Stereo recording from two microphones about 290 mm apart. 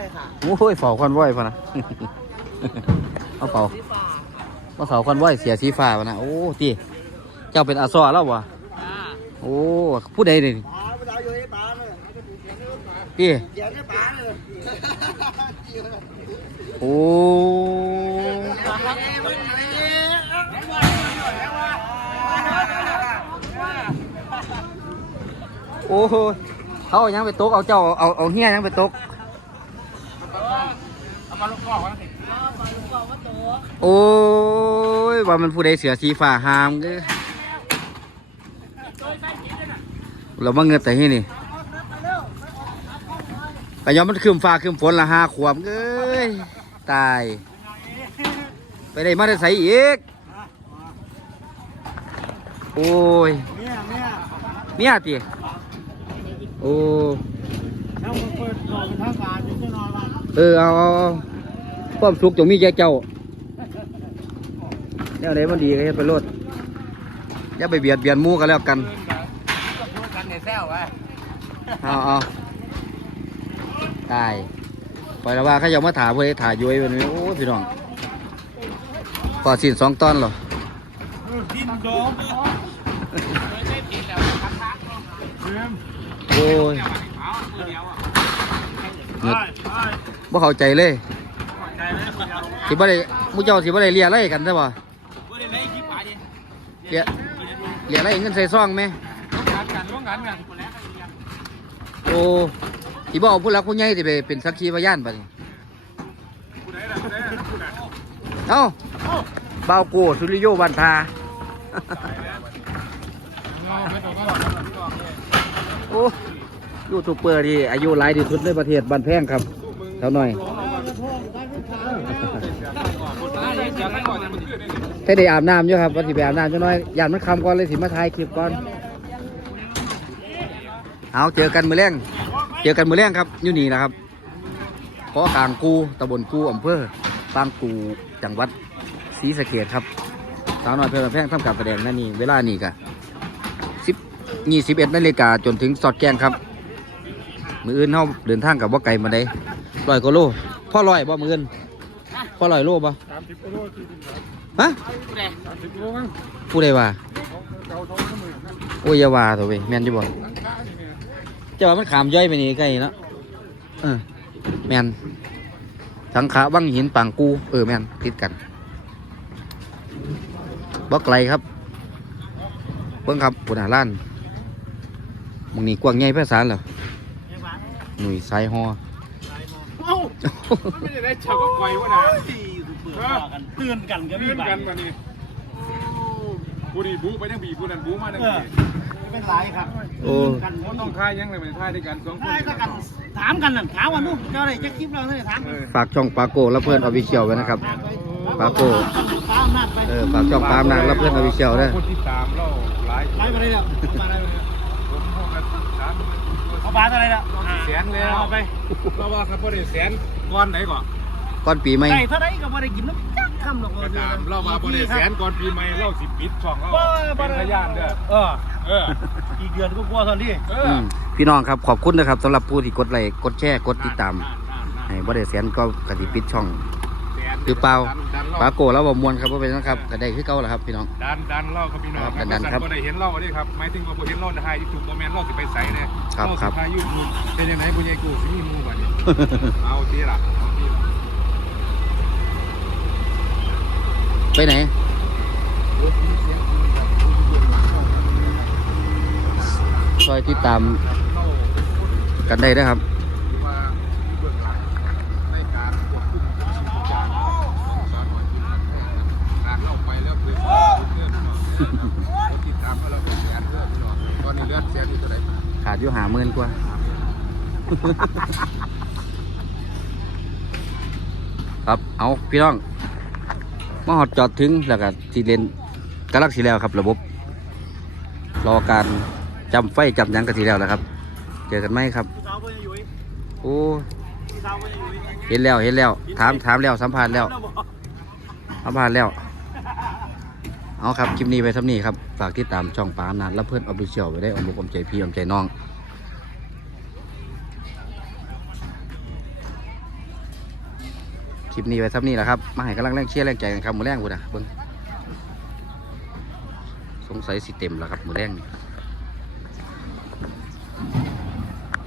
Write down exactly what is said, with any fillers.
โอ้ยเฝ้าคอนว้อยพอนะเอาเฝ้าว่าเฝ้าคอนว้อยเสียสีฟ้าพอนะโอ้ตีเจ้าเป็นอาซอแล้ววะโอ้ผู้ใดเนี่ยตีโอ้โอ้เขาเอายังไปตกเอาเจ้าเอาเอาเฮี้ยยังไปตกเอามาลูกกอกมาสิเอาลูกกอกมาตกโอ้ยว่ามันผู้ใดเสือสีฟ้าหามก็เรามาเงินแต่ที่นี่แต่ย้อมมันคืมฟ้าคืมฝนละห้าขวบเอ้ยตายไปได้มาได้ใส่อีกโอ้ยเมียเมียเมียตีโอ้เออเอาความสุขจงมีใจเจ้าเนี่ยอะไรมันดีก็ให้ไปโลดอย่าไปเบียดเบียนมู่กันแล้วกันเอาเอาตายปล่อยแล้วว่าเขาอยากมาถ่ายเพื่อถ่ายย้อยวันนี้โอ้พี่น้องปอดสินสองตอนหรอโอ้ยเงิดบ่เข้าใจเลยสิบ่ได้มุ้เจ้าสิบ่ได้เลียไรกันใช่ป่ะเลียเลียไรเงินใส่ซองไหมโอ้ที่บ่เอาผู้รักผู้ใหญ่ที่ไปเป็นสักขีพยานป่ะนี่เอ้าเบาโกสุริโยบันทาโอ้ยูทูบเบอร์ที่อายุหลายที่สุดในประเทศบ้านแพงครับเท่าหน่อยแค่ได้อาบน้ำอยู่ครับวันที่ไปอาบน้ำเท่าน้อยยานมันคำก่อนเลยสิมาถ่ายคลิปก่อนเอาเจอกันมือแรงเจอกันมือแรงครับอยู่นี่นะครับขอกลางกูตำบลกูอำเภอปางกูจังหวัดศรีสะเกษครับสาวน้อยเพลินแพงทำการแสดงนั่นนี่เวลานี่กันสิบยี่สิบเอ็ดนาฬิกาจนถึงสอดแกงครับมืออื่นเขาเดินทางกับว่าไก่มาได้ลอยกิโลพ่อลอยบ่มืออื่นพ่อลอยโลบ่สามสิบกิโลฮะสามสิบกิโลมั้งผู้ใดว่าโอ้ยยาว่าตัวไปแม่นจะบอกจะว่ามันขามย่อยไปนี่ไก่เนาะ เออแมนสังขาวังหินปางกูเออแมนติดกันบ่ไกลครับเบิ่งครับปุณาล้านมึงนี่กว้างใหญ่ภาษาเหรอหนุ่ยสายฮอไม่ได้ได้เช้าก็ไกววะนะตื่นกันก็มีบ้านวันนี้กูดีบูไปนั่งบีกูนั่นบูมานั่งบีเป็นไรครับโอ้กันต้องค่ายยังเลยไม่ค่ายด้วยกันสองคนถามกันน่ะถามวันนู้นเจ้าอะไรจะคลิปเราเนี่ยถามฝากช่องปาโก้แล้วเพื่อนออฟฟิเชียลไว้นะครับปาโก้เออฝากช่องปามนางแล้วเพื่อนออฟฟิเชียลได้คนที่ตามเราหลายหลายมาเลยเนี่ยมาอะไรเนี่ยผมพวกกันสามเขาบ้านอะไรเนี่ยแสนเลยเอาไปเพราะว่าเขาพอได้แสนก้อนไหนก่อนก้อนปีใหม่เท่าไรก็พอได้กินน้ำจักคำหรอกเราตามเรามาพอได้แสนก้อนปีใหม่เราสิบปิดช่องเราเป็นพยานเด้อเออเอออีกเดือนก็กลัวตอนนี้พี่น้องครับขอบคุณนะครับสำหรับผู้ที่กดไลค์กดแชร์กดติดตามให้บ่ได้แสนก็กติปิดช่องหรือเปล่าปาโก้แล้วบ่มวนครับว่าเป็นนะครับแต่ได้คือเก่าแหละครับพี่น้องดันดันเล่าครับพี่น้องครับดันครับบ่ได้เห็นเล่าด้วยครับหมายถึงว่าบ่เห็นเล่าได้ถูกบ่แม่นเล่าสิไปใส่เนี่ยครับครับพายุมูเป็นยังไงคุณยายกูสิมีมูบัดนี้เอาทีละเอาทีละไปไหนซอยติดตามกันได้นะครับขาดอยู่หาหมื่นกว่าครับเอาพี่น้องมาหอดจอดถึงแล้วก็สีเลนกาลักสีแล้วครับระบบรอการจำไฟจำยังกะสีแล้วนะครับเจอกันไหมครับโอ้เห็นแล้วเห็นแล้วถามถามแล้วสัมภาษณ์แล้วสัมภาษณ์แล้วเอาครับคลิปนี้ไปทำนี่ครับฝากติดตามช่องปามนานและเพื่อนออฟฟิเชียลไว้ได้อมบุกอมใจพี่อมใจน้องคลิปนี้ไปทำนี่แหละครับมาให้กำลังแรงเชียร์แรงใจกันครับมือแรงกูนะเบิ้งสงสัยสิเต็มแล้วครับมือแรง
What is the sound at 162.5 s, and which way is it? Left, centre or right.
Speech, left.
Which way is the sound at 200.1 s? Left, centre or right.
Centre.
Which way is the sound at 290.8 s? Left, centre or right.
Centre.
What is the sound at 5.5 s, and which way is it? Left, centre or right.
Speech, left.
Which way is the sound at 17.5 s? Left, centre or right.
Centre.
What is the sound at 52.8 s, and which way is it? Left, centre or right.
Speech, right.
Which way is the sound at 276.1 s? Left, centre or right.
Centre.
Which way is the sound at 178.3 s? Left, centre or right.
Centre.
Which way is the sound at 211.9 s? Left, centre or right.
Centre.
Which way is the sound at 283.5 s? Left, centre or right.
Centre.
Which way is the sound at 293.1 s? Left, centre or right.
Right.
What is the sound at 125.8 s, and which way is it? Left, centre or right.
Speech, centre.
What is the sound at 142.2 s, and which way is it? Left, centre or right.
Speech, left.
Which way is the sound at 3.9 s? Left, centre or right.
Left.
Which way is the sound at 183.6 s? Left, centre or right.
Centre.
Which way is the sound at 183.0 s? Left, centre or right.
Centre.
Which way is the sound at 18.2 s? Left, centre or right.
Left.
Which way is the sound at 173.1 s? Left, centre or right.
Centre.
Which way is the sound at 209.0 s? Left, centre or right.
Left.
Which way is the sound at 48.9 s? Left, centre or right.
Centre.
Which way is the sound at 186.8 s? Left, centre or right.
Centre.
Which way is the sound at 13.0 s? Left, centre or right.
Left.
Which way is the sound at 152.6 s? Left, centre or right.
Left.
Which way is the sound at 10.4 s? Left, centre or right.
Left.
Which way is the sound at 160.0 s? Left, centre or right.
Left.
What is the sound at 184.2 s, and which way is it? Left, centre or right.
Speech, left.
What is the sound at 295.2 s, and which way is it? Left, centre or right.
Speech, centre.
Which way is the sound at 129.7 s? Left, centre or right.
Centre.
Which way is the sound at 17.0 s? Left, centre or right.
Centre.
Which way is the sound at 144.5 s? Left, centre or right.
Centre.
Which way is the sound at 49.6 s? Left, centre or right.
Centre.